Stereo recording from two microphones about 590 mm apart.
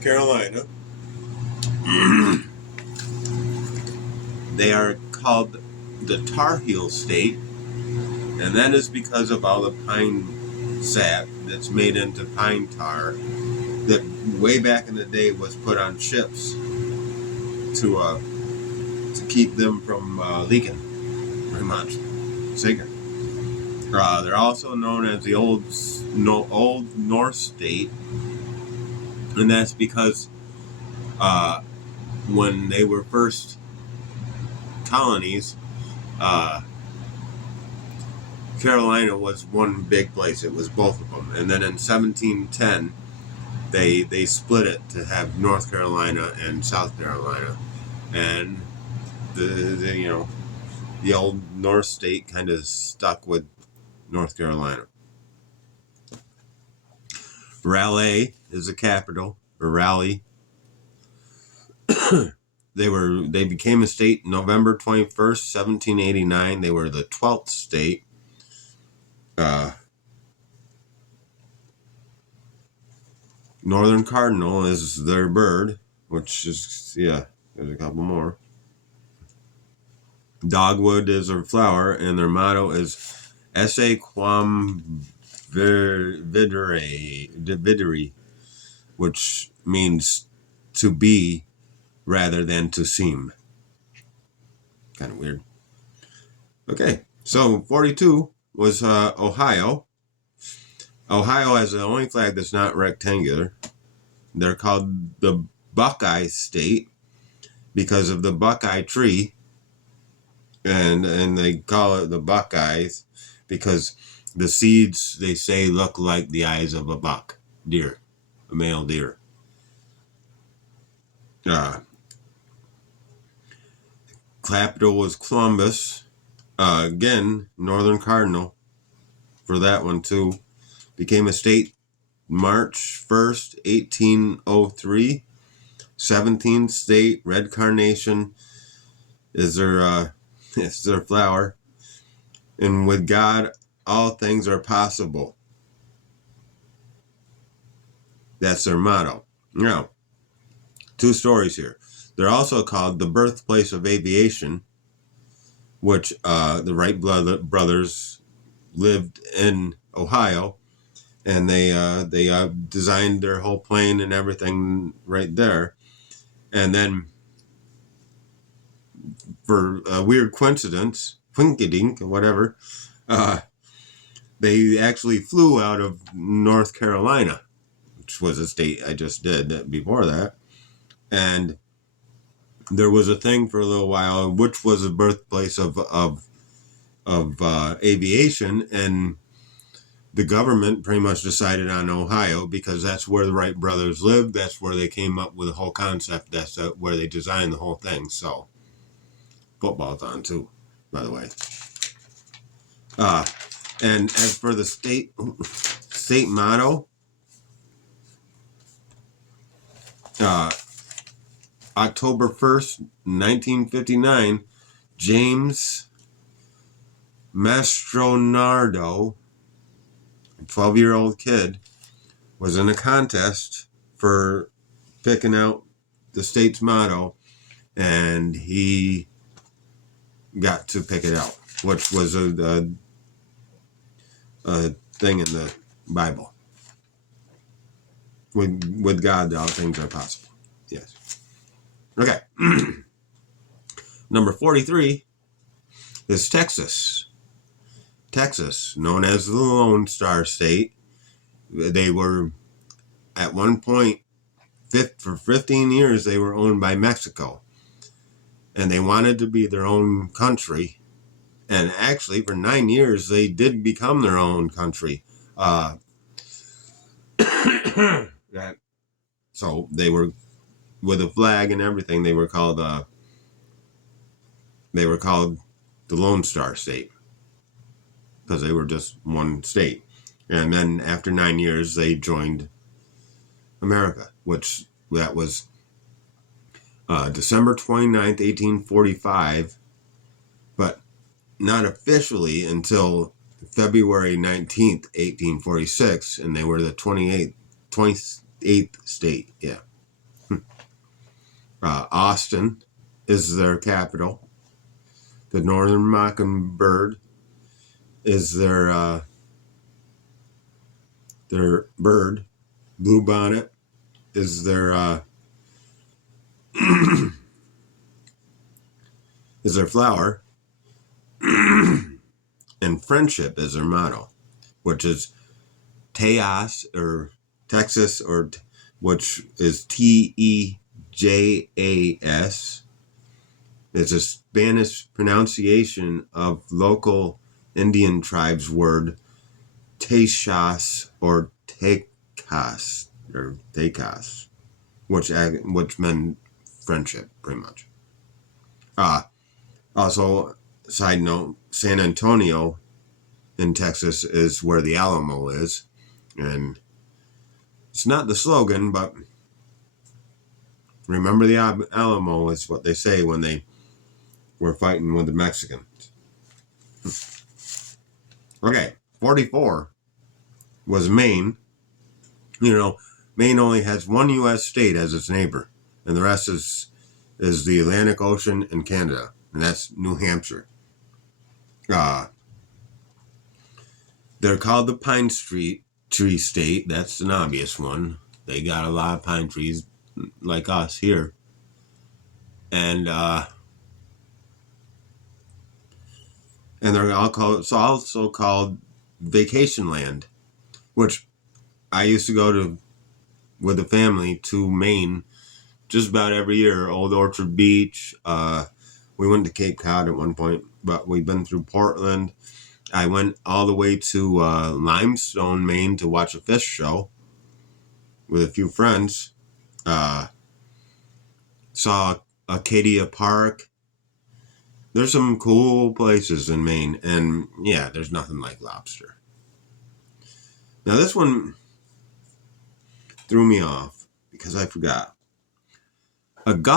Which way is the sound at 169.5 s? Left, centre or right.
Right.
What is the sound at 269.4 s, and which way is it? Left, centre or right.
Speech, right.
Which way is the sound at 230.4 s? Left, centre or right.
Right.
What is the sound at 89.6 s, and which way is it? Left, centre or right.
Speech, right.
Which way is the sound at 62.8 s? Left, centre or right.
Right.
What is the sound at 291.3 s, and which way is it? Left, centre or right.
Speech, right.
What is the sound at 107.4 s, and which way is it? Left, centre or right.
Speech, right.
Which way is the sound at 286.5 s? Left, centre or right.
Right.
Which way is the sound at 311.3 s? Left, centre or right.
Right.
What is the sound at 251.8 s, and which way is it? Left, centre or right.
Speech, right.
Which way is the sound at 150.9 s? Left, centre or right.
Right.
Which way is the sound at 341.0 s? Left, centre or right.
Right.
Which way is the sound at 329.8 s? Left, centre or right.
Right.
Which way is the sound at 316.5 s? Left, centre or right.
Right.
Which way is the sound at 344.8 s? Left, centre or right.
Right.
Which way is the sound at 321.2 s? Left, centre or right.
Right.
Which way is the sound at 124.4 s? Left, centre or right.
Right.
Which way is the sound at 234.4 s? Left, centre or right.
Right.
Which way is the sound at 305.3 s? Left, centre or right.
Right.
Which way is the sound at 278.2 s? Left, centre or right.
Right.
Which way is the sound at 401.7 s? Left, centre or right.
Right.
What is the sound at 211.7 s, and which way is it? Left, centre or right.
Speech, right.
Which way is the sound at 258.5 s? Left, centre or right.
Right.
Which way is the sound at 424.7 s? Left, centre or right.
Right.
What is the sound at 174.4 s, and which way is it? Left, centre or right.
Speech, right.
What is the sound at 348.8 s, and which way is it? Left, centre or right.
Speech, right.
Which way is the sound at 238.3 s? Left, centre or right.
Right.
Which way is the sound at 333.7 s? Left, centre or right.
Right.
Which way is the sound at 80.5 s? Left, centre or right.
Right.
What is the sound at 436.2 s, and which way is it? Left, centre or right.
Speech, right.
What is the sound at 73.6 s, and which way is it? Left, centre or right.
Speech, right.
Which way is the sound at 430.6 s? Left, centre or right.
Right.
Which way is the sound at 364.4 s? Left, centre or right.
Right.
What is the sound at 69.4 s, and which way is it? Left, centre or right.
Burping, right.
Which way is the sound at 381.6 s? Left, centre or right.
Right.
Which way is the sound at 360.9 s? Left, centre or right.
Right.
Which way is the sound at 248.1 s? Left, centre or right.
Right.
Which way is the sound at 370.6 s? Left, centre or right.
Right.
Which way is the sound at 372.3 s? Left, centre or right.
Right.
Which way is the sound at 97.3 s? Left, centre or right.
Right.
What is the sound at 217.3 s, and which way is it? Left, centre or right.
Speech, right.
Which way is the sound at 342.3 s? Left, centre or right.
Right.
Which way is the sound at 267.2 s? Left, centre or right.
Right.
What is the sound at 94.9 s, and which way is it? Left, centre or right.
Speech, right.